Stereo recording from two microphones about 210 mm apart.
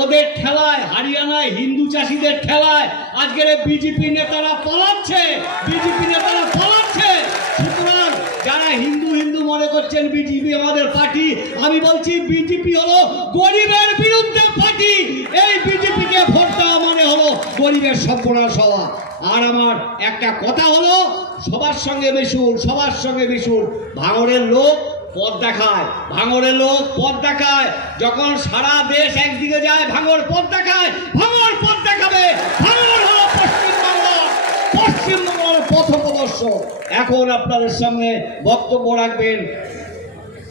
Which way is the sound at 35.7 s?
55° left (ahead or behind).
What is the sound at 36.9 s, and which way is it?
A man's voice, 50° left (ahead or behind).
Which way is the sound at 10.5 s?
50° left (ahead or behind).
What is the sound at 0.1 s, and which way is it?
A man's voice, 50° left (ahead or behind).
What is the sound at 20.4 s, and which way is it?
A man's voice, 50° left (ahead or behind).